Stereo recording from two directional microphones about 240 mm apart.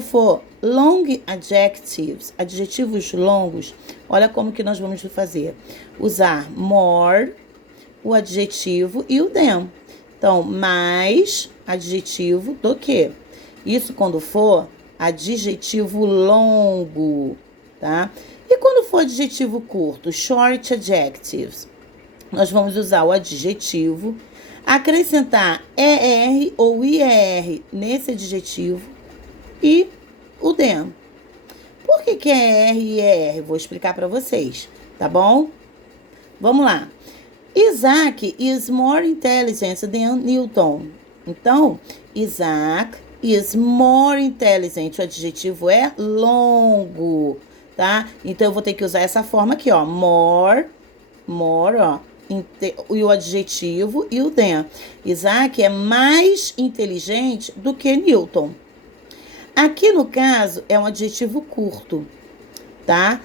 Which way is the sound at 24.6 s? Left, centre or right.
Centre.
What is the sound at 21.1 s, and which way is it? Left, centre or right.
Speech, centre.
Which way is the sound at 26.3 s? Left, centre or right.
Right.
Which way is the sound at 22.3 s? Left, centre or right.
Right.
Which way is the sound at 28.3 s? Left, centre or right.
Right.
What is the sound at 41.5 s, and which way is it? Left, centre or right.
Speech, right.